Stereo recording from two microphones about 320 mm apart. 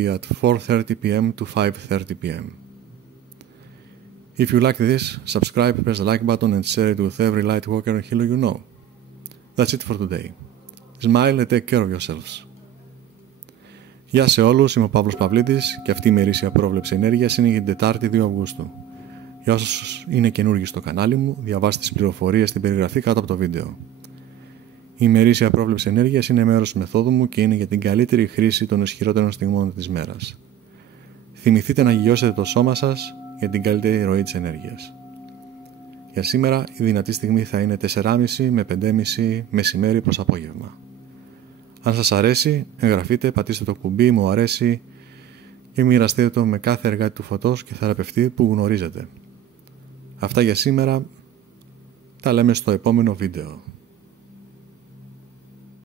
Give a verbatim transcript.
at four thirty p m to five thirty p m If you like this, subscribe, press the like button and share it with every Lightwalker and healer you know. That's it for today. Smile and take care of yourselves. Γεια σε όλους, είμαι ο Παύλος Παυλίτης και αυτή η ημερήσια πρόβλεψη ενέργειας είναι για την Τετάρτη δύο Αυγούστου. Για όσους είναι καινούργοι στο κανάλι μου, διαβάστε τις πληροφορίες στην περιγραφή κάτω από το βίντεο. Η ημερήσια πρόβλεψη ενέργειας είναι μέρος μεθόδου μου και είναι για την καλύτερη χρήση των ισχυρότερων στιγμών της μέρας. Θυμηθείτε να αγιώσετε το σώμα σας για την καλύτερη ροή της ενέργειας. Για σήμερα η δυνατή στιγμή θα είναι τέσσερα και μισή με πέντε και μισή μεσημέρι προς απόγευμα. Αν σας αρέσει, εγγραφείτε, πατήστε το κουμπί μου αρέσει και μοιραστείτε το με κάθε εργάτη του φωτός και θεραπευτή που γνωρίζετε. Αυτά για σήμερα, τα λέμε στο επόμενο βίντεο.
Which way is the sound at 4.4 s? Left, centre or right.
Right.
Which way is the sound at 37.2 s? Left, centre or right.
Right.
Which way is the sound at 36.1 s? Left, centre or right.
Right.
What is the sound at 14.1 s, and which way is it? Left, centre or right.
Speech, right.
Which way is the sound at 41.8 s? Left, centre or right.
Right.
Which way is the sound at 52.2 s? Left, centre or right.
Right.